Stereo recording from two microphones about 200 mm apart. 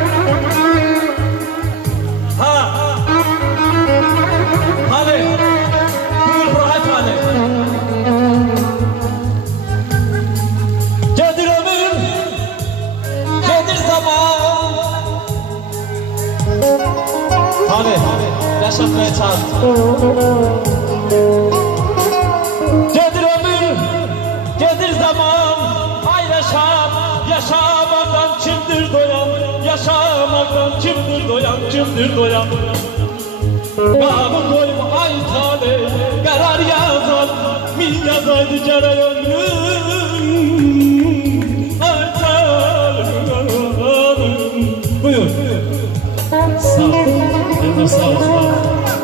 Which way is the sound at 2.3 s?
50° left (ahead or behind).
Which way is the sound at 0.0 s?
50° left (ahead or behind).